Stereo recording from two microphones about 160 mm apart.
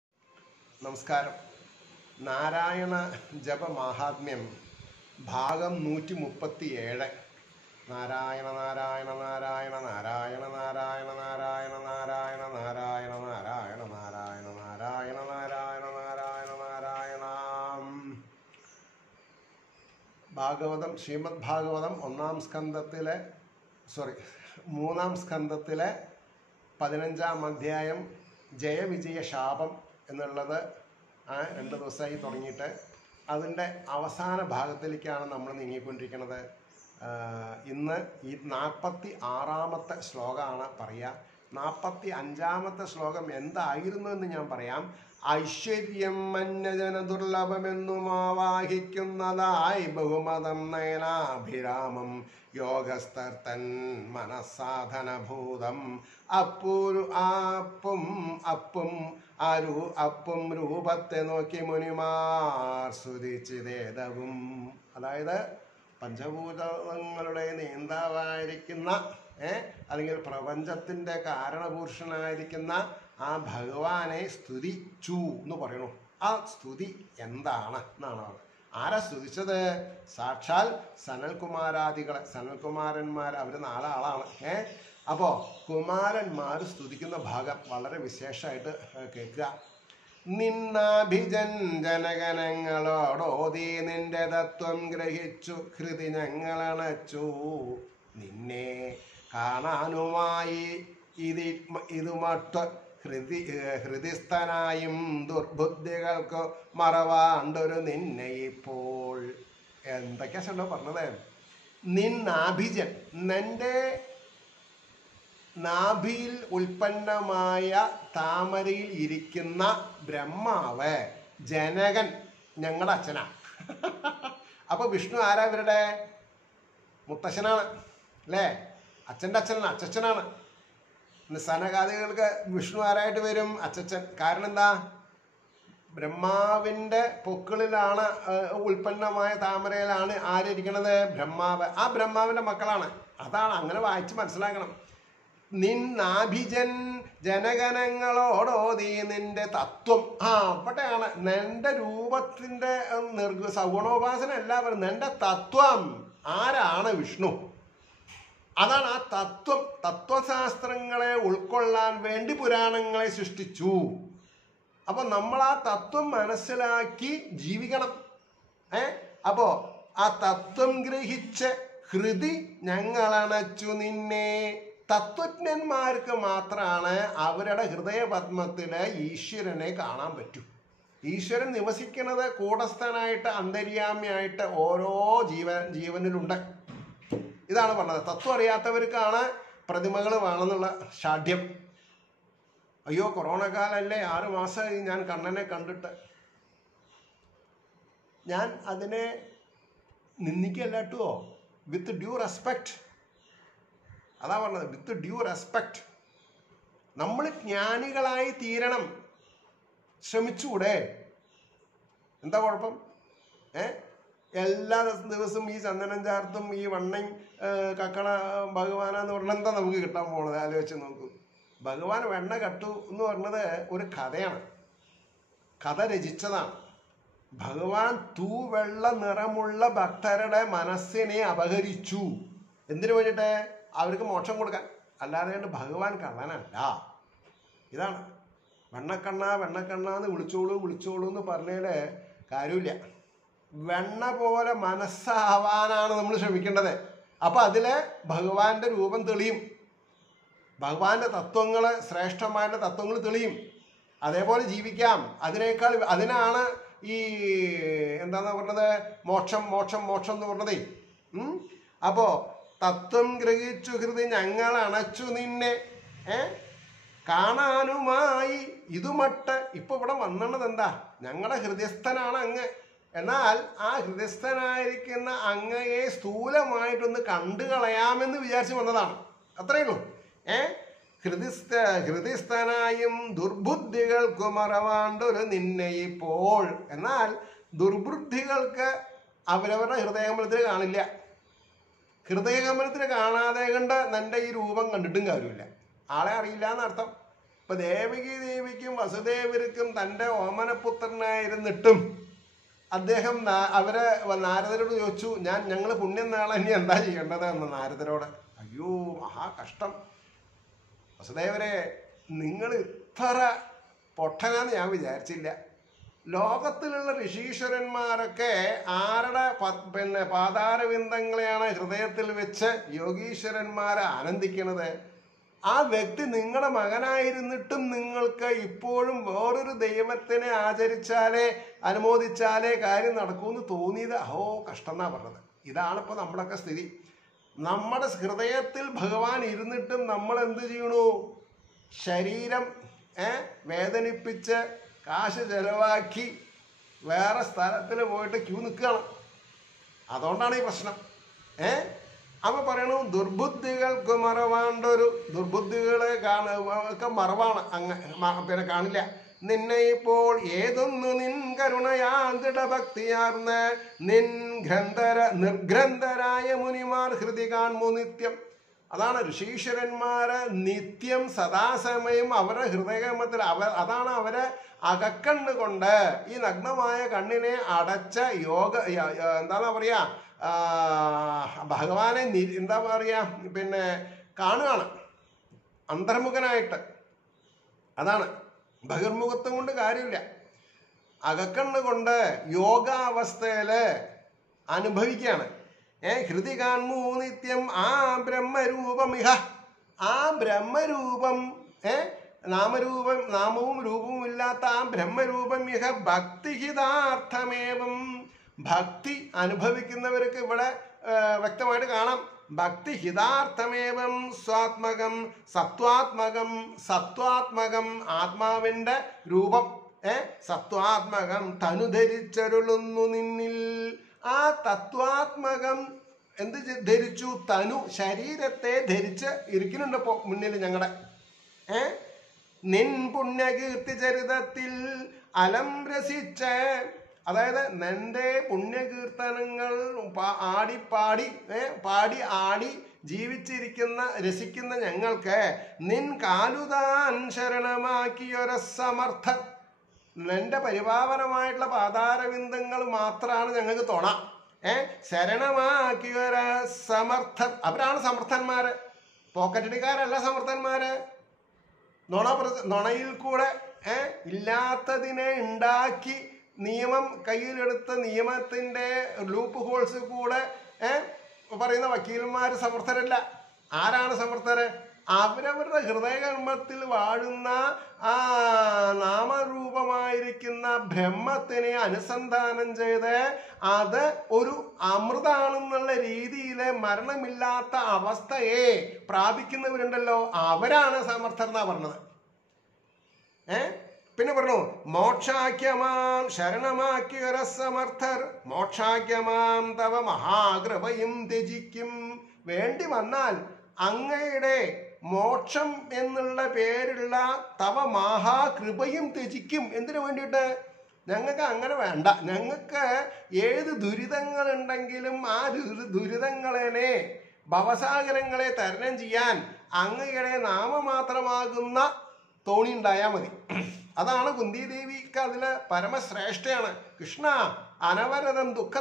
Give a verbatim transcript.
നമസ്കാരം. നാരായണ ജപ മാഹാത്മ്യം ഭാഗം നൂറ്റി മുപ്പത്തി ഏഴ്. നാരായണ നാരായണ നാരായണ നാരായണ നാരായണ നാരായണ നാരായണ നാരായണ നാരായണ നാരായണ നാരായണ നാരായണ നാരായണ നാരായണ. ഭാഗവതം, ശ്രീമദ് ഭാഗവതം ഒന്നാം സ്കന്ധത്തിലെ സോറി മൂന്നാം സ്കന്ധത്തിലെ പതിനഞ്ചാം അധ്യായം ജയവിജയ ശാപം എന്നുള്ളത് രണ്ട് ദിവസമായി തുടങ്ങിയിട്ട് അതിൻ്റെ അവസാന ഭാഗത്തിലേക്കാണ് നമ്മൾ നീങ്ങിക്കൊണ്ടിരിക്കുന്നത്. ഇന്ന് ഈ നാൽപ്പത്തി ആറാമത്തെ ശ്ലോകമാണ് പറയുക. നാൽപ്പത്തി അഞ്ചാമത്തെ ശ്ലോകം എന്തായിരുന്നു എന്ന് ഞാൻ പറയാം. ഐശ്വര്യം മന്യജന ദുർലഭമെന്നും ആവാഹിക്കുന്നതായി ബഹുമതം നയനാഭിരാമം യോഗസ്ഥർത്തൻ മനസ്സാധനഭൂതം അപ്പൂരു അപ്പും അപ്പും അരു അപ്പും രൂപത്തെ നോക്കി മുനിമാർ സ്തുതിച്ചിതേതവും. അതായത് പഞ്ചഭൂതങ്ങളുടെ നേതാവായിരിക്കുന്ന അല്ലെങ്കിൽ പ്രപഞ്ചത്തിൻ്റെ കാരണപുരുഷനായിരിക്കുന്ന ആ ഭഗവാനെ സ്തുതിച്ചു എന്ന് പറയണു. ആ സ്തുതി എന്താണ് എന്നാണ് അവർ ആരാ സ്തുതിച്ചത്? സാക്ഷാൽ സനൽകുമാരാദികളെ, സനൽകുമാരന്മാർ, അവർ നാലാളാണ്. ഏ അപ്പോൾ കുമാരന്മാർ സ്തുതിക്കുന്ന ഭാഗം വളരെ വിശേഷമായിട്ട് കേൾക്കുക. നിന്നാഭിജൻ ജനഗണങ്ങളോടോതി നിന്റെ തത്വം ഗ്രഹിച്ചു ഹൃതി ഞങ്ങളണച്ചു നിന്നെ കാണാനുമായി ഇത് ഇതുമട്ട് ഹൃദി ഹൃദിസ്ഥനായും ദുർബുദ്ധികൾക്ക് മറവാണ്ടൊരു നിന്നെ ഇപ്പോൾ. എന്തൊക്കെയാ ചേട്ടോ പറഞ്ഞത്? നിന്നാഭിജൻ, നിന്റെ നാഭിയിൽ ഉൽപ്പന്നമായ താമരയിൽ ഇരിക്കുന്ന ബ്രഹ്മാവ് ജനകൻ ഞങ്ങളുടെ അച്ഛനാ. അപ്പൊ വിഷ്ണു ആരാ? ഇവരുടെ മുത്തച്ഛനാണ് അല്ലേ? അച്ഛൻ്റെ അച്ഛനാണ്, അച്ഛനാണ്. സനകാദികൾക്ക് വിഷ്ണു ആരായിട്ട് വരും? അച്ഛൻ. കാരണം എന്താ? ബ്രഹ്മാവിൻ്റെ പൊക്കിളിലാണ് ഉൽപ്പന്നമായ താമരയിലാണ് ആരിയ്ക്കണത്? ബ്രഹ്മാവ്. ആ ബ്രഹ്മാവിൻ്റെ മക്കളാണ്. അതാണ്, അങ്ങനെ വായിച്ച് മനസ്സിലാക്കണം. നിന്നാഭിജൻ ജനഗണങ്ങളോടോതി നിന്റെ തത്വം. ആ അവിടെയാണ് നിന്റെ രൂപത്തിൻ്റെ നിർഗ സഗുണോപാസന എല്ലാവരും. നിന്റെ തത്വം ആരാണ്? വിഷ്ണു. അതാണ് ആ തത്വം. തത്വശാസ്ത്രങ്ങളെ ഉൾക്കൊള്ളാൻ വേണ്ടി പുരാണങ്ങളെ സൃഷ്ടിച്ചു. അപ്പോൾ നമ്മൾ ആ തത്വം മനസ്സിലാക്കി ജീവിക്കണം. ഏ അപ്പോൾ ആ തത്വം ഗ്രഹിച്ച് ഹൃദി ഞങ്ങളണച്ചു നിന്നെ. തത്വജ്ഞന്മാർക്ക് മാത്രമാണ് അവരുടെ ഹൃദയപത്മത്തിൽ ഈശ്വരനെ കാണാൻ പറ്റൂ. ഈശ്വരൻ നിവസിക്കുന്നത് കൂടസ്ഥനായിട്ട് അന്തര്യാമിയായിട്ട് ഓരോ ജീവ ജീവനിലുണ്ട്. ഇതാണ് പറഞ്ഞത്. തത്വം അറിയാത്തവർക്കാണ് പ്രതിമകൾ വേണമെന്നുള്ള ഷാഠ്യം. അയ്യോ കൊറോണ കാലല്ലേ, ആറു മാസമായി ഞാൻ കണ്ണനെ കണ്ടിട്ട്. ഞാൻ അതിനെ നിന്ദിക്കല്ല കേട്ടോ, വിത്ത് ഡ്യൂ റെസ്പെക്റ്റ്. അതാ പറഞ്ഞത്, വിത്ത് ഡ്യൂ റെസ്പെക്റ്റ്. നമ്മൾ ജ്ഞാനികളായി തീരണം. ശ്രമിച്ചൂടെ? എന്താ കുഴപ്പം? ഏ എല്ലാ ദിവസവും ഈ ചന്ദനം ചാർത്തും ഈ വണ്ണയും കക്കണ ഭഗവാനാന്ന് പറഞ്ഞാൽ എന്താ നമുക്ക് കിട്ടാൻ പോണത്? ആലോചിച്ച് നോക്കൂ. ഭഗവാൻ വെണ്ണ കട്ടു എന്ന് പറഞ്ഞത് ഒരു കഥയാണ്, കഥ രചിച്ചതാണ്. ഭഗവാൻ തൂവെള്ള നിറമുള്ള ഭക്തരുടെ മനസ്സിനെ അപഹരിച്ചു. എന്തിനു വേണ്ടിയിട്ട്? അവർക്ക് മോക്ഷം കൊടുക്കാൻ. അല്ലാതെ ഭഗവാൻ കള്ളനല്ല. ഇതാണ് വെണ്ണക്കണ്ണ വെണ്ണക്കണ്ണ എന്ന് വിളിച്ചോളൂ വിളിച്ചോളൂ എന്ന് പറഞ്ഞതില് കാര്യമില്ല. വെണ്ണ പോലെ മനസ്സാവാനാണ് നമ്മൾ ശ്രമിക്കേണ്ടത്. അപ്പൊ അതില് ഭഗവാന്റെ രൂപം തെളിയും, ഭഗവാന്റെ തത്വങ്ങള്, ശ്രേഷ്ഠമായ തത്വങ്ങൾ തെളിയും. അതേപോലെ ജീവിക്കാം. അതിനേക്കാൾ അതിനാണ് ഈ എന്താന്ന് പറഞ്ഞത് മോക്ഷം മോക്ഷം മോക്ഷം എന്ന് പറഞ്ഞതേ. ഉം അപ്പോ തത്വം ഗ്രഹിച്ചു ഹൃദയ ഞങ്ങൾ അണച്ചു നിന്നെ. ഏ കാണാനുമായി ഇതുമട്ട്. ഇപ്പൊ ഇവിടെ വന്നത് എന്താ? ഞങ്ങളുടെ ഹൃദയസ്ഥനാണ് അങ്ങ്. എന്നാൽ ആ ഹൃദയസ്ഥനായിരിക്കുന്ന അങ്ങയെ സ്ഥൂലമായിട്ടൊന്ന് കണ്ടു കളയാമെന്ന് വിചാരിച്ച് വന്നതാണ്. അത്രയേ ഉള്ളൂ. ഏ ഹൃദയസ്ഥ ഹൃദയസ്ഥനായും ദുർബുദ്ധികൾക്ക് മറവാണ്ടൊരു നിന്നെ ഇപ്പോൾ. എന്നാൽ ദുർബുദ്ധികൾക്ക് അവരവരുടെ ഹൃദയകമലത്തിൽ കാണില്ല. ഹൃദയകമലത്തിൽ കാണാതെ കണ്ട് നിന്റെ ഈ രൂപം കണ്ടിട്ടും കാര്യമില്ല. ആളെ അറിയില്ല എന്നർത്ഥം. ഇപ്പൊ ദേവകി ദേവിക്കും വസുദേവർക്കും തൻ്റെ ഓമനപുത്രനായിരുന്നിട്ടും അദ്ദേഹം അവരെ നാരദരോട് ചോദിച്ചു, ഞാൻ ഞങ്ങൾ പുണ്യം നാളെ ഇനി എന്താ ചെയ്യേണ്ടത് എന്ന്. നാരദരോട്, അയ്യോ മഹാ കഷ്ടം വസുദേവരെ, നിങ്ങൾ ഇത്ര പൊട്ടനാന്ന് ഞാൻ വിചാരിച്ചില്ല. ലോകത്തിലുള്ള ഋഷീശ്വരന്മാരൊക്കെ ആരുടെ പിന്നെ പാതാരവിന്ദങ്ങളെയാണ് ഹൃദയത്തിൽ വെച്ച് യോഗീശ്വരന്മാരെ ആനന്ദിക്കുന്നത്. ആ വ്യക്തി നിങ്ങളുടെ മകനായിരുന്നിട്ടും നിങ്ങൾക്ക് ഇപ്പോഴും വേറൊരു ദൈവത്തിനെ ആചരിച്ചാലേ അനുമോദിച്ചാലേ കാര്യം നടക്കുമെന്ന് തോന്നിയത് അഹോ കഷ്ടം എന്നാണ് പറഞ്ഞത്. ഇതാണിപ്പോൾ നമ്മുടെയൊക്കെ സ്ഥിതി. നമ്മുടെ ഹൃദയത്തിൽ ഭഗവാൻ ഇരുന്നിട്ടും നമ്മൾ എന്ത് ചെയ്യണു? ശരീരം വേദനിപ്പിച്ച് കാശ് ചെലവാക്കി വേറെ സ്ഥലത്തിൽ പോയിട്ട് ക്യൂ നിൽക്കുകയാണ്. അതുകൊണ്ടാണ് ഈ പ്രശ്നം. ഏ അപ്പൊ പറയണു ദുർബുദ്ധികൾക്ക് മറവാണ്ടൊരു, ദുർബുദ്ധികളെ കാണ ഒക്കെ മറവാണ് അങ്ങ്, പിന്നെ കാണില്ല. നിന്നെ ഇപ്പോൾ ഏതൊന്നു നിൻ കരുണയാന്തിട ഭക്തിയാർന്ന് നിൻ ഗ്രന്ഥര നിർഗ്രന്ഥരായ മുനിമാർ ഹൃദി കാൺമു നിത്യം. അതാണ് ഋഷീശ്വരന്മാരെ നിത്യം സദാസമയം അവരുടെ ഹൃദയകമത്തിൽ അവ അതാണ് അവരെ അകക്കണ്ണ് കൊണ്ട് ഈ നഗ്നമായ കണ്ണിനെ അടച്ച യോഗ എന്താ പറയാ ഭഗവാനെ എന്താ പറയാ പിന്നെ കാണുകയാണ് അന്തർമുഖനായിട്ട്. അതാണ് ബഹിർമുഖത്വം കൊണ്ട് കാര്യമില്ല. അകക്കണ്ണ് കൊണ്ട് യോഗാവസ്ഥയില് അനുഭവിക്കുകയാണ്. ഏ ഹൃദി കാൺമു നിത്യം ആ ബ്രഹ്മരൂപമിഹ. ആ ബ്രഹ്മരൂപം ഏ നാമരൂപം നാമവും രൂപവും ഇല്ലാത്ത ആ ബ്രഹ്മരൂപം ഇഹ ഭക്തിഹിതാർത്ഥമേവം. ഭക്തി അനുഭവിക്കുന്നവർക്ക് ഇവിടെ വ്യക്തമായിട്ട് കാണാം. ഭക്തി ഹിതാർത്ഥമേവം സ്വാത്മകം സത്വാത്മകം. സത്വാത്മകം ആത്മാവിൻ്റെ രൂപം. ഏ സത്വാത്മകം തനുധരിച്ചരുളുന്നു നിന്നിൽ. ആ തത്വാത്മകം എന്ത് ധരിച്ചു? തനു ശരീരത്തെ ധരിച്ച് ഇരിക്കുന്നുണ്ട് ഇപ്പോൾ മുന്നിൽ ഞങ്ങളുടെ. ഏ നിൻ പുണ്യകീർത്തി ചരിതത്തിൽ അലം രസിച്ച്, അതായത് നിന്റെ പുണ്യകീർത്തനങ്ങൾ ആടിപ്പാടി ഏ പാടി ആടി ജീവിച്ചിരിക്കുന്ന രസിക്കുന്ന ഞങ്ങൾക്ക് നിൻ കാലുതാൻ ശരണമാക്കിയൊരസമർത്ഥ. നിന്റെ പരിപാവനമായിട്ടുള്ള പാതാരവിന്ദങ്ങൾ മാത്രമാണ് ഞങ്ങൾക്ക് തോണ. ഏ ശരണമാക്കിയൊര സമർത്ഥൻ. അവരാണ് സമർത്ഥന്മാര്. പോക്കറ്റടിക്കാരല്ല സമർത്ഥന്മാര്. നുണ നുണയിൽ കൂടെ ഏ ഇല്ലാത്തതിനെ ഉണ്ടാക്കി നിയമം കയ്യിലെടുത്ത നിയമത്തിൻ്റെ ലൂപ്പ് ഹോൾസ് കൂടെ ഏ പറയുന്ന വക്കീലന്മാർ സമർത്ഥരല്ല. ആരാണ് സമർത്ഥര്? അവരവരുടെ ഹൃദയകർമ്മത്തിൽ വാഴുന്ന ആ നാമരൂപമായിരിക്കുന്ന ബ്രഹ്മത്തിനെ അനുസന്ധാനം ചെയ്ത് അത് ഒരു അമൃതാണെന്നുള്ള രീതിയിൽ മരണമില്ലാത്ത അവസ്ഥയെ പ്രാപിക്കുന്നവരുണ്ടല്ലോ, അവരാണ് സമർത്ഥർ എന്നാ പറഞ്ഞത്. ഏ പിന്നെ പറഞ്ഞു മോക്ഷാഖ്യമാം ശരണമാക്കിയൊരസമർത്ഥർ മോക്ഷാഖ്യമാം തവ മഹാകൃപയും ത്യജിക്കും. വേണ്ടി വന്നാൽ അങ്ങയുടെ മോക്ഷം എന്നുള്ള പേരുള്ള തവ മഹാകൃപയും ത്യജിക്കും. എന്തിനു വേണ്ടിയിട്ട്? ഞങ്ങൾക്ക് അങ്ങനെ വേണ്ട. ഞങ്ങൾക്ക് ഏത് ദുരിതങ്ങളുണ്ടെങ്കിലും ആ ദുരിതങ്ങളെ ഭവസാഗരങ്ങളെ തരണം ചെയ്യാൻ അങ്ങയുടെ നാമമാത്രമാകുന്ന തോണി ഉണ്ടായാൽ മതി. അതാണ് കുന്തിദേവിക്ക് അതിൽ പരമശ്രേഷ്ഠയാണ്. കൃഷ്ണ അനവരതം ദുഃഖ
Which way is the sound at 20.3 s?
5° right (ahead or behind).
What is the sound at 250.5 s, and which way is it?
A man's voice, centre (ahead or behind).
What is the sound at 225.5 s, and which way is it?
A man's voice, 5° right (ahead or behind).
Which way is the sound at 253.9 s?
Centre (ahead or behind).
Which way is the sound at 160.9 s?
5° right (ahead or behind).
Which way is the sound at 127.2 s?
5° right (ahead or behind).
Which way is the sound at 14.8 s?
5° right (ahead or behind).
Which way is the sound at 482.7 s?
5° right (ahead or behind).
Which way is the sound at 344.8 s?
5° right (ahead or behind).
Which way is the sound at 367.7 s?
5° right (ahead or behind).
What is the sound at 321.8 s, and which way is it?
A man's voice, centre (ahead or behind).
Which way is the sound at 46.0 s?
Centre (ahead or behind).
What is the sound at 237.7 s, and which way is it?
A man's voice, centre (ahead or behind).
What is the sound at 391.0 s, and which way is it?
Speech, 5° right (ahead or behind).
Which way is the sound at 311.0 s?
Centre (ahead or behind).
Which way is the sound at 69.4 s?
Centre (ahead or behind).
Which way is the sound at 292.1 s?
Centre (ahead or behind).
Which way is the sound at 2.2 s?
Centre (ahead or behind).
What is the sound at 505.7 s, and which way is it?
Speech, centre (ahead or behind).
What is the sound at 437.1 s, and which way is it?
A man's voice, 5° right (ahead or behind).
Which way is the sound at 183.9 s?
Centre (ahead or behind).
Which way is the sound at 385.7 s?
Centre (ahead or behind).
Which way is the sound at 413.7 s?
Centre (ahead or behind).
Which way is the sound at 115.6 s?
Centre (ahead or behind).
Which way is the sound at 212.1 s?
Centre (ahead or behind).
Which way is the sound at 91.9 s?
Centre (ahead or behind).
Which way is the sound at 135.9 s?
Centre (ahead or behind).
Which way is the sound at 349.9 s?
Centre (ahead or behind).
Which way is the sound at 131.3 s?
Centre (ahead or behind).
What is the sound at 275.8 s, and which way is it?
A man's voice, centre (ahead or behind).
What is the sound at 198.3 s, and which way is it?
A man's voice, centre (ahead or behind).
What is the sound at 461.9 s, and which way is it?
A man's voice, centre (ahead or behind).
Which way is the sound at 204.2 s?
5° right (ahead or behind).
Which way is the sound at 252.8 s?
Centre (ahead or behind).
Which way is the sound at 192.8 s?
Centre (ahead or behind).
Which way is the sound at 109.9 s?
5° right (ahead or behind).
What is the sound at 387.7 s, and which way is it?
A man's voice, 5° right (ahead or behind).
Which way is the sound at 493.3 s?
Centre (ahead or behind).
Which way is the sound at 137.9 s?
5° right (ahead or behind).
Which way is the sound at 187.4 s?
5° right (ahead or behind).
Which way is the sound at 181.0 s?
5° right (ahead or behind).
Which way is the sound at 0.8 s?
5° right (ahead or behind).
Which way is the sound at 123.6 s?
5° right (ahead or behind).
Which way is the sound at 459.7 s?
5° right (ahead or behind).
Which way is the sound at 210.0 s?
Centre (ahead or behind).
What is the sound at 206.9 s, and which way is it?
A man's voice, centre (ahead or behind).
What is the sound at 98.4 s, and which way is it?
Mantra, centre (ahead or behind).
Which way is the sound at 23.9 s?
5° right (ahead or behind).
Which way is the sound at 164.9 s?
Centre (ahead or behind).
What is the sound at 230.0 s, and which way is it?
A man's voice, 5° right (ahead or behind).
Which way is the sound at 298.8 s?
Centre (ahead or behind).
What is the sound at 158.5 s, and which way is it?
Speech, centre (ahead or behind).